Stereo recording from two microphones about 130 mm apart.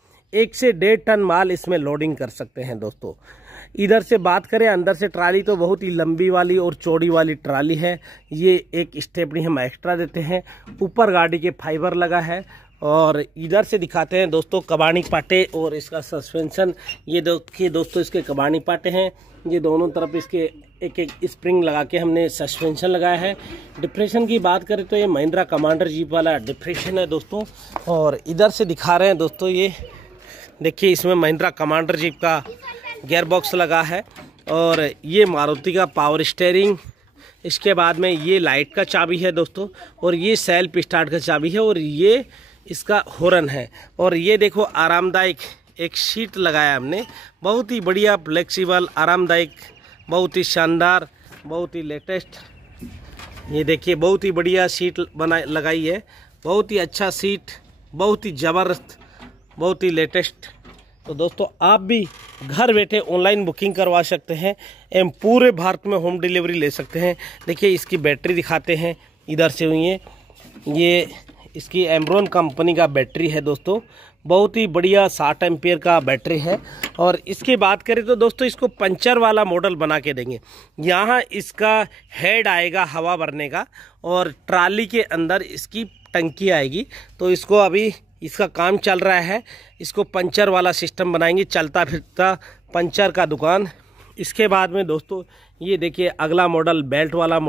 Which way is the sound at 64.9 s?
Centre (ahead or behind).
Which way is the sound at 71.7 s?
15° right (ahead or behind).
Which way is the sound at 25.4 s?
30° right (ahead or behind).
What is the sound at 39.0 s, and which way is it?
A man's voice, 5° right (ahead or behind).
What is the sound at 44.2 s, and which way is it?
A man's voice, 10° right (ahead or behind).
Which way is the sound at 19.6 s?
25° right (ahead or behind).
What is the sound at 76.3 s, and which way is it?
Speech, 30° left (ahead or behind).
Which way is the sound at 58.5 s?
Centre (ahead or behind).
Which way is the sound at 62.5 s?
45° left (ahead or behind).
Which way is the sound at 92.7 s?
20° left (ahead or behind).